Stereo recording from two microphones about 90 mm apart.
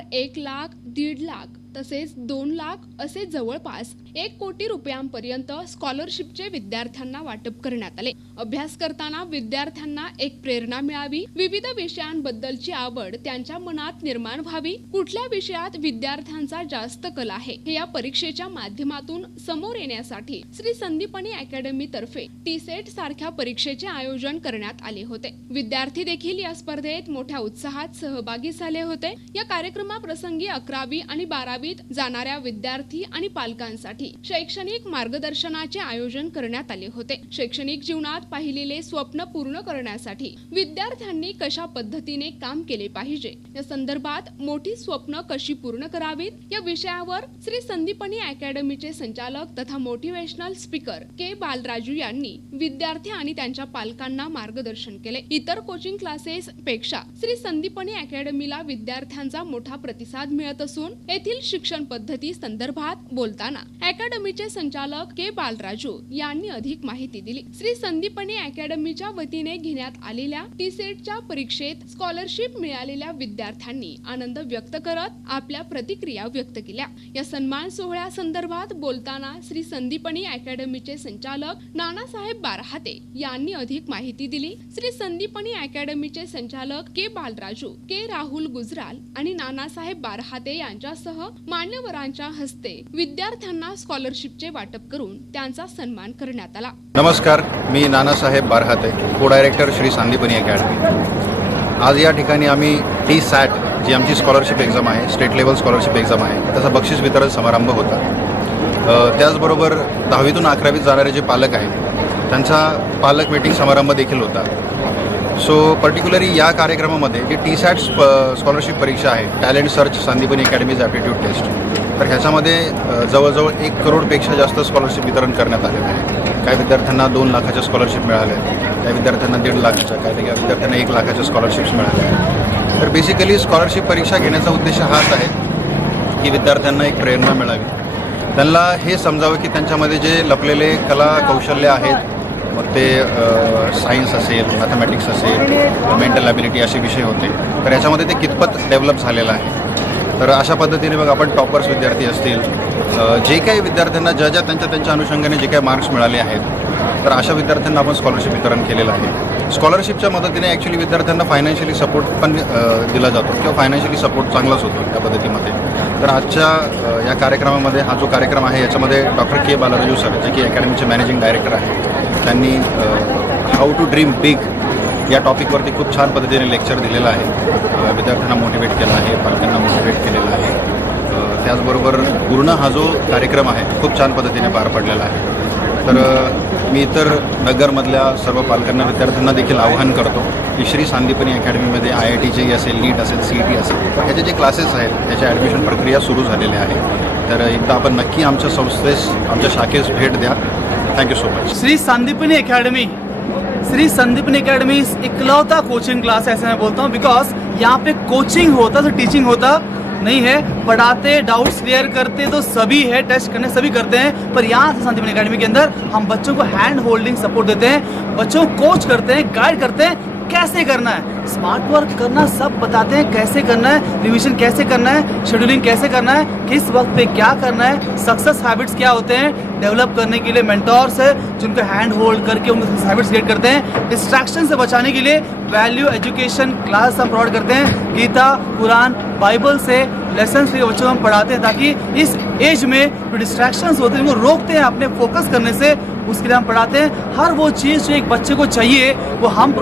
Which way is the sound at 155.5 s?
10° right (ahead or behind).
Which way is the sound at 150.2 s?
10° right (ahead or behind).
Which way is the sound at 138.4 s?
Centre (ahead or behind).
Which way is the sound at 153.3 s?
10° right (ahead or behind).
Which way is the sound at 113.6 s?
10° right (ahead or behind).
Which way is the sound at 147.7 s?
5° right (ahead or behind).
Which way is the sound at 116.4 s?
10° right (ahead or behind).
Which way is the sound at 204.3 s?
Centre (ahead or behind).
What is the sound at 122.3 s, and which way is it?
Speech, 5° right (ahead or behind).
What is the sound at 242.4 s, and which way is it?
Speech, 5° right (ahead or behind).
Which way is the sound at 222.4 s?
5° right (ahead or behind).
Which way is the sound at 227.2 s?
Centre (ahead or behind).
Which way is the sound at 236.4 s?
Centre (ahead or behind).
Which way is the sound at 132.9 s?
10° right (ahead or behind).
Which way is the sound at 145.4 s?
20° left (ahead or behind).